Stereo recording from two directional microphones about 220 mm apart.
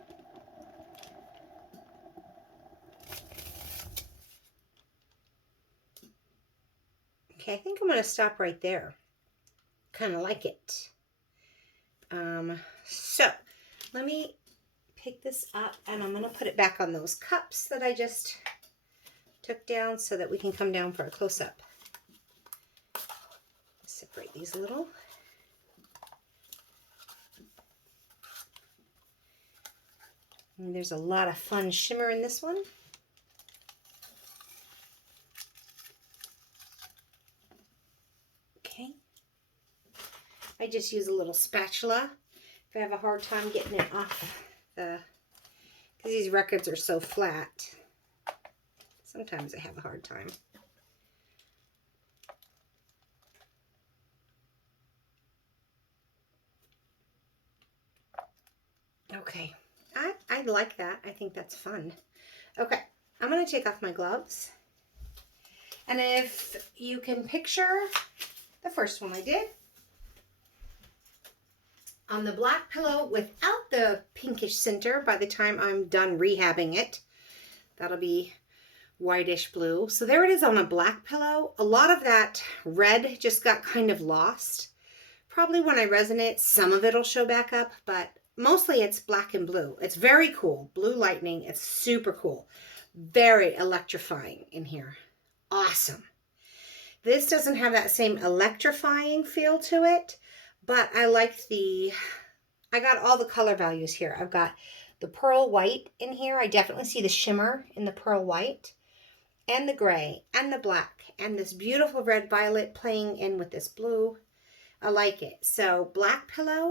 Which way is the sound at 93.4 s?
55° right (ahead or behind).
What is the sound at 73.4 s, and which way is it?
Speech, 60° right (ahead or behind).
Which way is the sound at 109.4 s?
35° right (ahead or behind).